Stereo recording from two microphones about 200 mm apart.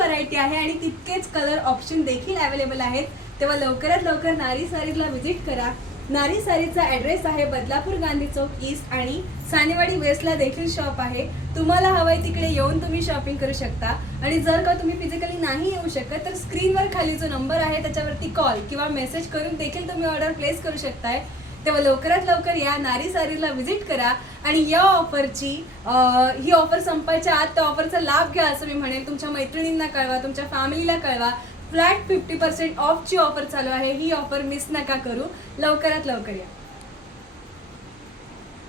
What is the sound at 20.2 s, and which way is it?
A woman's voice, 15° right (ahead or behind).